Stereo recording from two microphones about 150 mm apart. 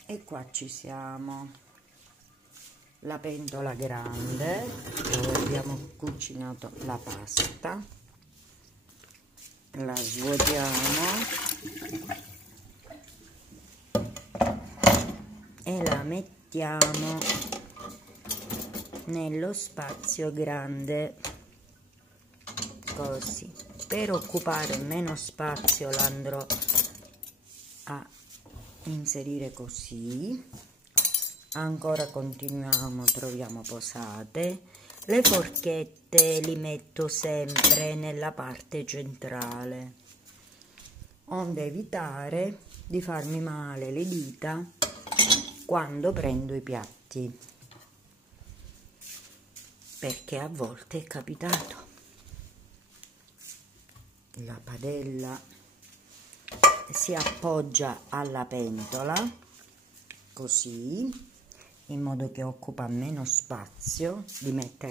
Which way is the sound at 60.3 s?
25° right (ahead or behind).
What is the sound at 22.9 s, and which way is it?
Dishes, 5° left (ahead or behind).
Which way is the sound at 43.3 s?
10° left (ahead or behind).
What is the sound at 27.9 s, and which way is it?
Cutlery, centre (ahead or behind).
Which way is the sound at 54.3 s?
15° right (ahead or behind).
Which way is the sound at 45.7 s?
5° left (ahead or behind).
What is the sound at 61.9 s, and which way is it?
Speech, 10° left (ahead or behind).